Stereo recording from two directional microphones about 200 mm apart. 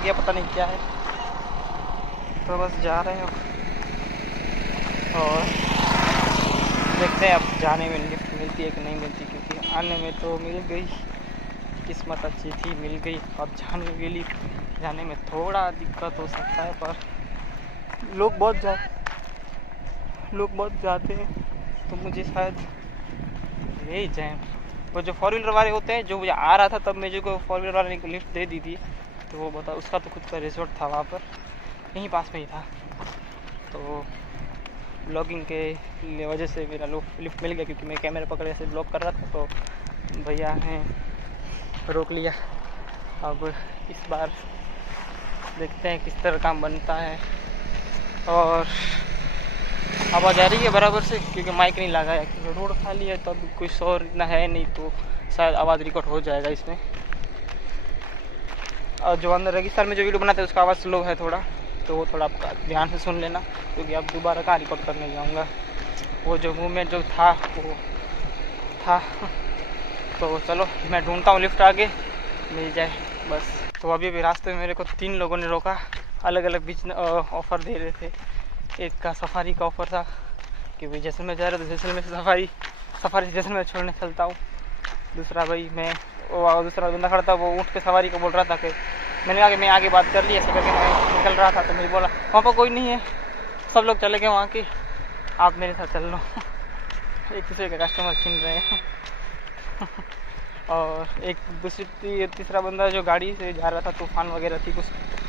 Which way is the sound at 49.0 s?
55° right (ahead or behind).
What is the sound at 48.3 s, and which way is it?
Speech, centre (ahead or behind).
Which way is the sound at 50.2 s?
5° left (ahead or behind).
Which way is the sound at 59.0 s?
5° right (ahead or behind).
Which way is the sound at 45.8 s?
5° right (ahead or behind).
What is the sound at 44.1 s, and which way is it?
Speech, 5° right (ahead or behind).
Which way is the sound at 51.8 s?
Centre (ahead or behind).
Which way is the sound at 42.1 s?
20° right (ahead or behind).